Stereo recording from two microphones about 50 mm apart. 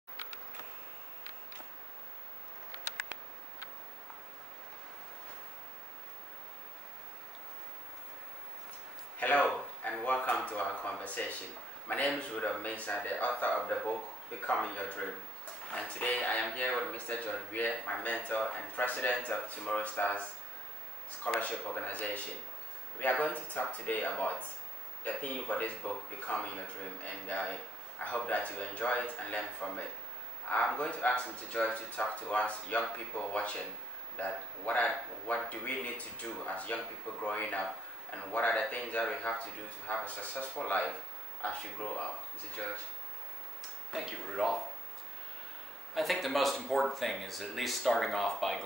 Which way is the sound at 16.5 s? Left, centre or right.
Left.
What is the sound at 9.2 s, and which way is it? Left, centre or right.
Speech, left.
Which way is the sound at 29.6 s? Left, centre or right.
Centre.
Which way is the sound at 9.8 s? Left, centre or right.
Left.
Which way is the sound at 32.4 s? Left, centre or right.
Left.